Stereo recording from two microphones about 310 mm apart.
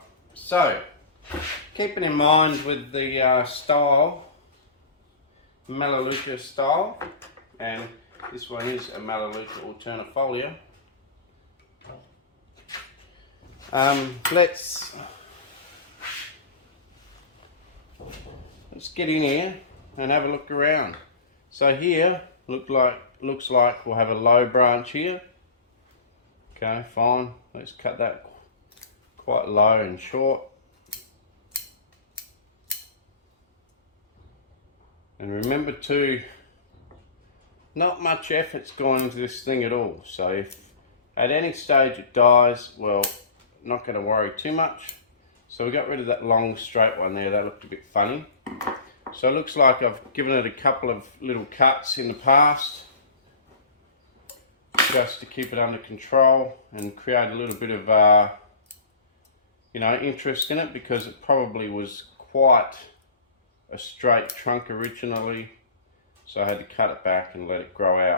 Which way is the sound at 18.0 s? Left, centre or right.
Left.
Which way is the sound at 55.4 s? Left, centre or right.
Left.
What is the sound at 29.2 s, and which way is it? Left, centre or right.
Speech, left.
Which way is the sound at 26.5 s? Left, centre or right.
Left.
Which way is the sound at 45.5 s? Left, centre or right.
Left.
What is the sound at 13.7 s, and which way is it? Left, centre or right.
Speech, centre.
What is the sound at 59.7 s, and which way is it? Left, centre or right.
Speech, left.